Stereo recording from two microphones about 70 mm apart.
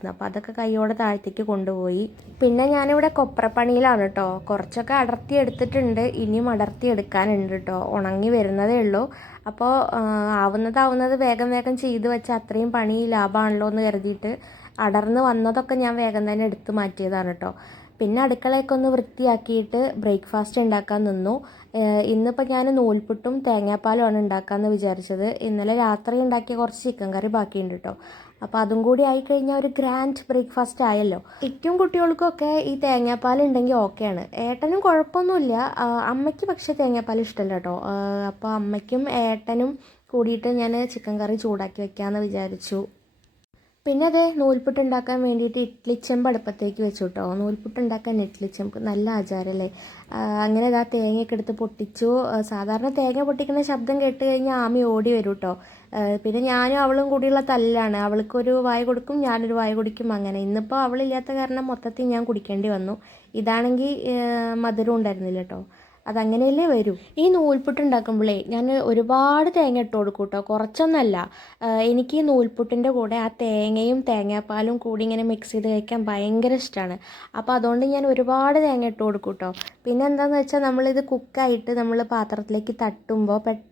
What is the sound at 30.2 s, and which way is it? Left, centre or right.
Speech, left.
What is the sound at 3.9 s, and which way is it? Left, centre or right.
Speech, left.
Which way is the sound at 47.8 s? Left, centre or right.
Left.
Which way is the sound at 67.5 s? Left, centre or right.
Left.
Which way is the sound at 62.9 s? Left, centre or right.
Left.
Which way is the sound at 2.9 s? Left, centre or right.
Left.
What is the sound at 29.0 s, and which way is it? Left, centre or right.
A woman's voice, left.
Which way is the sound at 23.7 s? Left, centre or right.
Left.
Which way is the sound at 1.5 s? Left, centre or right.
Left.